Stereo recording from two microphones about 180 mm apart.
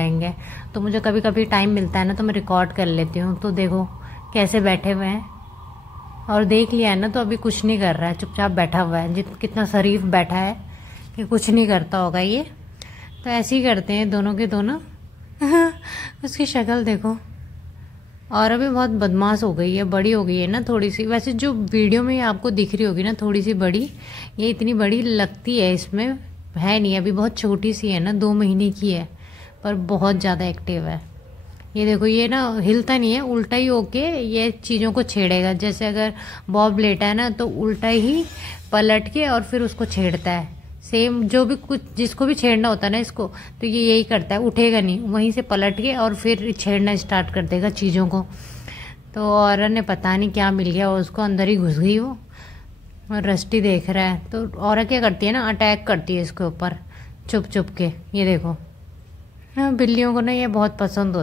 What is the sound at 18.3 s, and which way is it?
Speech, 20° left (ahead or behind).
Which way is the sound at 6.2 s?
10° left (ahead or behind).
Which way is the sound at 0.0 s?
10° left (ahead or behind).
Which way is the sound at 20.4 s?
15° left (ahead or behind).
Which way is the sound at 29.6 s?
20° left (ahead or behind).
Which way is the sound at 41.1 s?
10° left (ahead or behind).